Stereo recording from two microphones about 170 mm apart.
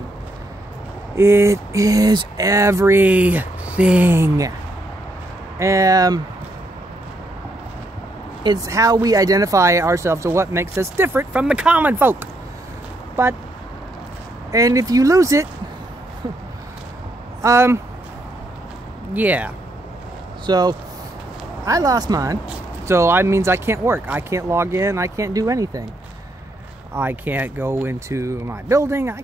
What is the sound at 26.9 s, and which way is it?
Speech, 10° right (ahead or behind).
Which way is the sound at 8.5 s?
20° right (ahead or behind).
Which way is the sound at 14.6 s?
20° right (ahead or behind).